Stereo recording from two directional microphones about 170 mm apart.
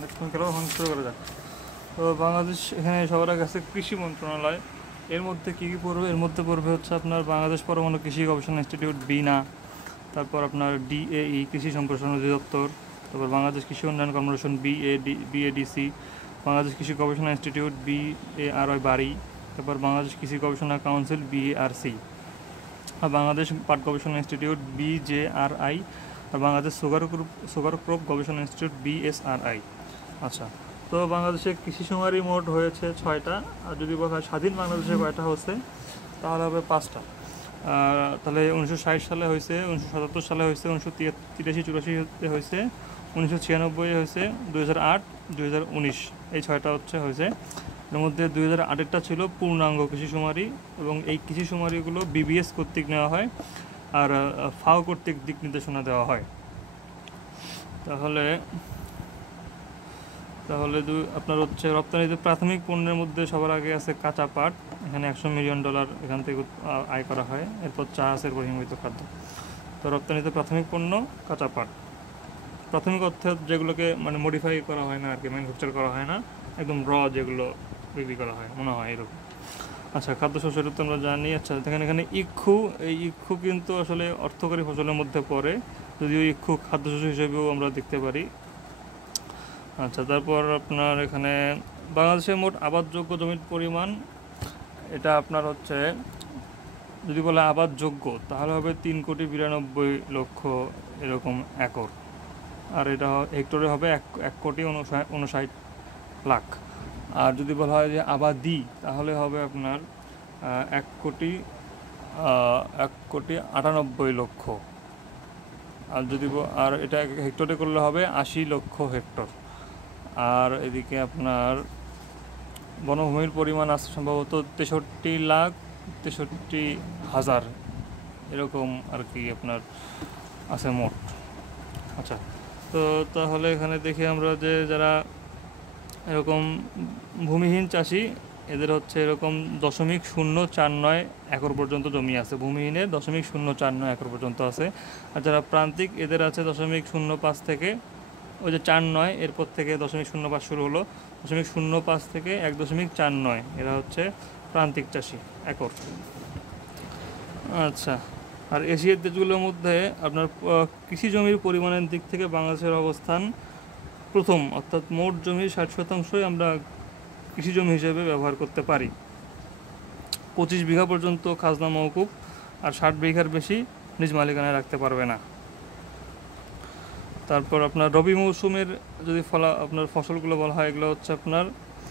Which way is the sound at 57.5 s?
40° right (ahead or behind).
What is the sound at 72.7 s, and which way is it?
Speech, 45° right (ahead or behind).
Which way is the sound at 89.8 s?
50° right (ahead or behind).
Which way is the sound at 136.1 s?
60° right (ahead or behind).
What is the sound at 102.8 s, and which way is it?
Speech, 40° right (ahead or behind).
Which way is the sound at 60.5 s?
40° right (ahead or behind).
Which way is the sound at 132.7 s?
55° right (ahead or behind).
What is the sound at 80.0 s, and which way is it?
Speech, 50° right (ahead or behind).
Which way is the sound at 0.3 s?
20° right (ahead or behind).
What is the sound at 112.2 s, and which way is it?
Speech, 35° right (ahead or behind).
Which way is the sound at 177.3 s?
60° right (ahead or behind).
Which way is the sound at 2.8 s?
40° right (ahead or behind).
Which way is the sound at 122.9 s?
35° right (ahead or behind).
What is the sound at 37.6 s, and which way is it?
Speech, 50° right (ahead or behind).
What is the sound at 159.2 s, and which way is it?
Speech, 60° right (ahead or behind).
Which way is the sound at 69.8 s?
45° right (ahead or behind).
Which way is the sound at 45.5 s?
45° right (ahead or behind).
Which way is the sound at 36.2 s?
15° right (ahead or behind).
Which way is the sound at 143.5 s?
35° right (ahead or behind).